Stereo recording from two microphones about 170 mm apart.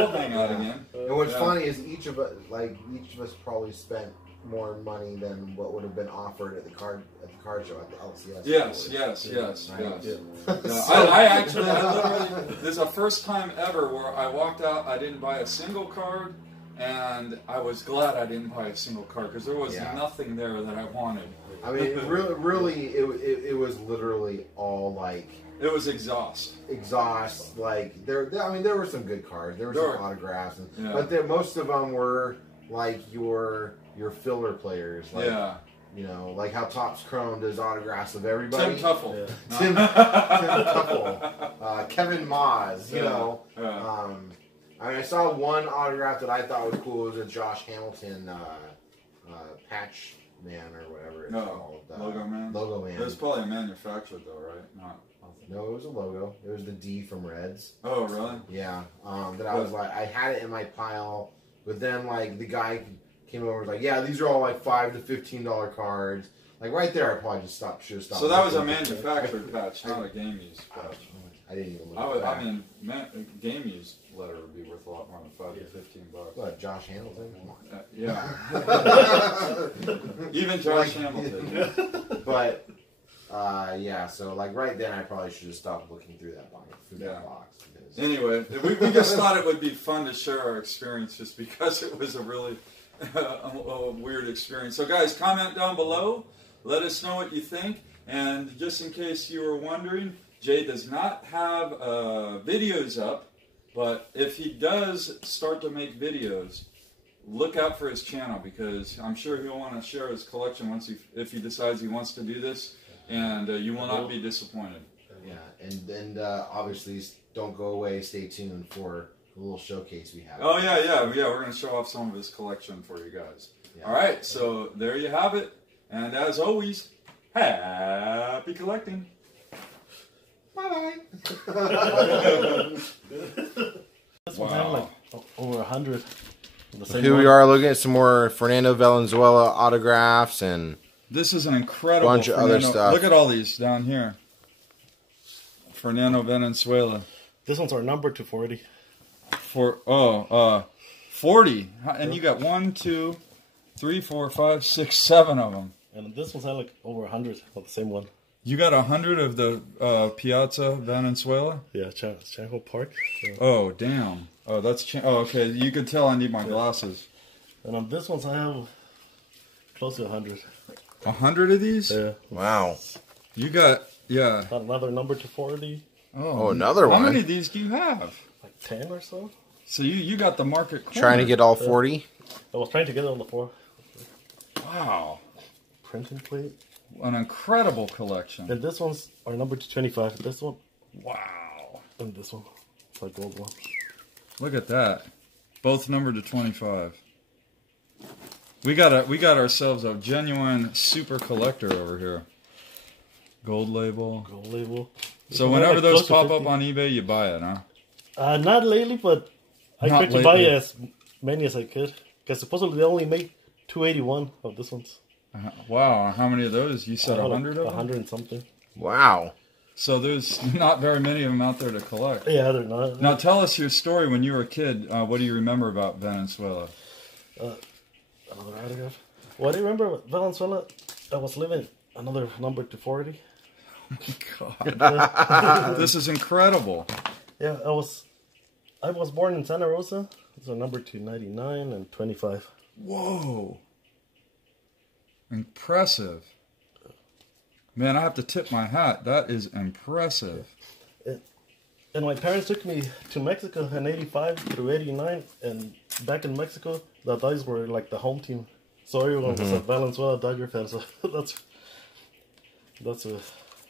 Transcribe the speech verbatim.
And what's yeah. funny is each of us, like each of us, probably spent more money than what would have been offered at the card at the card show at the L C S. Yes, yes, yes, right? yes. Yeah. No, so, I, I actually, I literally, this is the first time ever where I walked out. I didn't buy a single card, and I was glad I didn't buy a single card because there was yeah. nothing there that I wanted. I mean, really, really, it, it it was literally all like. It was exhaust. Exhaust, like there. there I mean, there were some good cards. There were there some were, autographs, and, yeah. but there, most of them were like your your filler players. Like, yeah. You know, like how Topps Chrome does autographs of everybody. Tim Tuffle. Yeah. Tim, Tim Tuffle. Uh, Kevin Moz. You yeah. know. Yeah. Um, I mean, I saw one autograph that I thought was cool. It was a Josh Hamilton uh, uh, patch man or whatever it's no. called. Uh, logo man. Logo man. It was probably manufactured though, right? Not. No, it was a logo. It was the D from Reds. Oh, really? Yeah. Um, that I was like, I had it in my pile, but then like the guy came over and was like, "Yeah, these are all like five to fifteen dollar cards." Like right there, I probably just stopped. Should have stopped. So that was a manufactured patch, not a game used patch. I didn't even look I, would, at that. I mean, man, game used letter would be worth a lot more than five yeah. to fifteen bucks. What, Josh Hamilton? Uh, yeah. Even Josh like, Hamilton. But. Uh, yeah, so like right then I probably should have stopped looking through that box. Through yeah. that box because... Anyway, we, we just thought it would be fun to share our experience just because it was a really uh, a weird experience. So guys, comment down below. Let us know what you think. And just in case you were wondering, Jay does not have uh, videos up, but if he does start to make videos, look out for his channel because I'm sure he'll want to share his collection once he, if he decides he wants to do this. And uh, you will not be disappointed. Yeah, and and uh, obviously don't go away. Stay tuned for the little showcase we have. Oh yeah, yeah, yeah. We're going to show off some of his collection for you guys. Yeah. All right, so there you have it. And as always, happy collecting. Bye bye. Wow. Like over a hundred. Here we are looking at some more Fernando Valenzuela autographs and. This is an incredible bunch of Fernando. Other stuff. Look at all these down here. Fernando Valenzuela. This one's our number to forty. For oh, uh, forty, and you got one, two, three, four, five, six, seven of them. And this one's had like over a hundred of the same one. You got a hundred of the uh, Piazza Valenzuela? Yeah, Chango Park. Yeah. Oh damn! Oh, that's Ch oh okay. You can tell I need my glasses. And on this one's I have close to a hundred. A hundred of these? Yeah. Wow. You got, yeah. Got another number to forty. Oh, oh another one. How many of these do you have? Like ten or so. So you, you got the market corner. Trying to get all forty? Yeah. I was trying to get it on the floor. Wow. Printing plate. An incredible collection. And this one's our number to twenty-five. This one. Wow. And this one. It's like gold one. Look at that. Both numbered to twenty-five. We got a we got ourselves a genuine super collector over here. Gold label. Gold label. So whenever like those pop up on eBay, you buy it, huh? Uh, not lately, but I not tried to buy as many as I could. Because supposedly they only make two eighty-one of this ones. Uh, wow, how many of those? You said a hundred of them? A hundred and something. Wow. So there's not very many of them out there to collect. Yeah, they're not. Now tell us your story when you were a kid. Uh, what do you remember about Valenzuela? Uh, Another autograph. Well, I remember Valenzuela. I was living another number to forty. Oh my God! This is incredible. Yeah, I was. I was born in Santa Rosa. It's a number to ninety-nine and twenty-five. Whoa! Impressive. Man, I have to tip my hat. That is impressive. Yeah. And my parents took me to Mexico in eighty-five through eighty-nine, and back in Mexico, the Dodgers were like the home team. So everyone mm-hmm. was a Valenzuela Dodger fan, so that's, that's a...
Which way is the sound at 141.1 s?
60° left (ahead or behind).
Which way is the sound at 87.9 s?
20° right (ahead or behind).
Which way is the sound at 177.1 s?
50° left (ahead or behind).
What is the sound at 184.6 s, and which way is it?
Speech, 45° left (ahead or behind).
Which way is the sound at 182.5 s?
30° right (ahead or behind).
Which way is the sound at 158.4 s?
55° left (ahead or behind).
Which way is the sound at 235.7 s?
60° left (ahead or behind).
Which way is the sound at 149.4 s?
40° left (ahead or behind).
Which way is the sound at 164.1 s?
45° left (ahead or behind).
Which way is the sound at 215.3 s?
55° left (ahead or behind).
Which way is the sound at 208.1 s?
30° right (ahead or behind).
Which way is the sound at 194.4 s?
60° left (ahead or behind).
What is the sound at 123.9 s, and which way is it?
Speech, 20° right (ahead or behind).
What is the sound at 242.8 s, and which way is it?
Speech, 65° left (ahead or behind).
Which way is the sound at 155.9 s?
40° right (ahead or behind).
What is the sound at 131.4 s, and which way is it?
Speech, 20° left (ahead or behind).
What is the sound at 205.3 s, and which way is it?
Speech, 55° left (ahead or behind).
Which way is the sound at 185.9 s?
15° right (ahead or behind).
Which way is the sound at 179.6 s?
50° left (ahead or behind).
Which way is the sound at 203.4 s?
55° left (ahead or behind).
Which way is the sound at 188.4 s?
25° right (ahead or behind).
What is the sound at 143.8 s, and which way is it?
Speech, 50° left (ahead or behind).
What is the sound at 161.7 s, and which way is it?
Speech, 50° right (ahead or behind).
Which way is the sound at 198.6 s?
60° left (ahead or behind).